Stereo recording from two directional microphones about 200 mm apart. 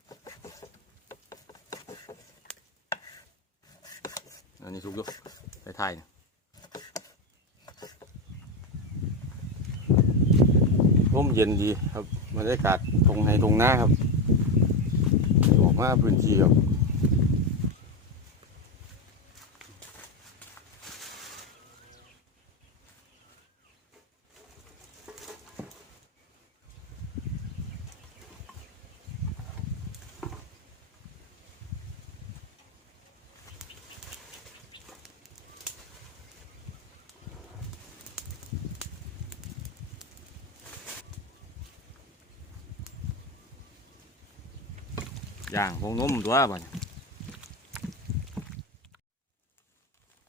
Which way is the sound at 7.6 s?
20° left (ahead or behind).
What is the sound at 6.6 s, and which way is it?
Chopping, 15° left (ahead or behind).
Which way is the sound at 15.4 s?
15° right (ahead or behind).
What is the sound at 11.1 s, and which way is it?
Speech, 15° right (ahead or behind).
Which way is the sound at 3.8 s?
15° left (ahead or behind).